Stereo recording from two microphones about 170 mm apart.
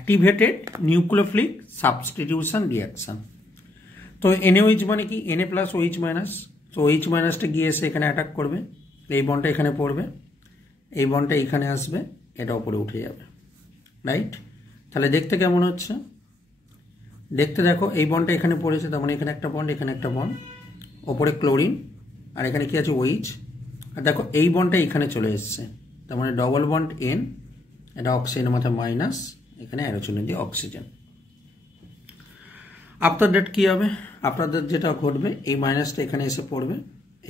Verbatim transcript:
Activated nucleophilic substitution reaction. तो NaOH माने कि एन प्लस ओएच माइनस, तो ओएच माइनसটা গিয়ে এসে এখানে অ্যাটাক করবে, এই বন্ডটা এখানে পড়বে, এই বন্ডটা এখানে আসবে, এটা উপরে উঠে যাবে, রাইট। তাহলে দেখতে কেমন হচ্ছে, দেখতে দেখো এই বন্ডটা এখানে পড়েছে, তার মানে এখানে একটা বন্ড, এখানে একটা বন্ড, উপরে ক্লোরিন আর এখানে কি আছে ওএইচ, আর দেখো এই বন্ডটা এখানে চলে এসেছে, তার মানে ডবল বন্ড এন, এটা অক্সিজেনের মাথায় মাইনাস, এখানে অ্যারোচিনে দিয়ে অক্সিজেন। আফটার দ্যাট কি হবে, আফটার দ্যাট যেটা ঘটবে এই মাইনাসটা এখানে এসে পড়বে,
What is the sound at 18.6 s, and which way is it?
Speech, 20° left (ahead or behind).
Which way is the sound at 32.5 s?
10° right (ahead or behind).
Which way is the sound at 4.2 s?
10° left (ahead or behind).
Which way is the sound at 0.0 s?
10° left (ahead or behind).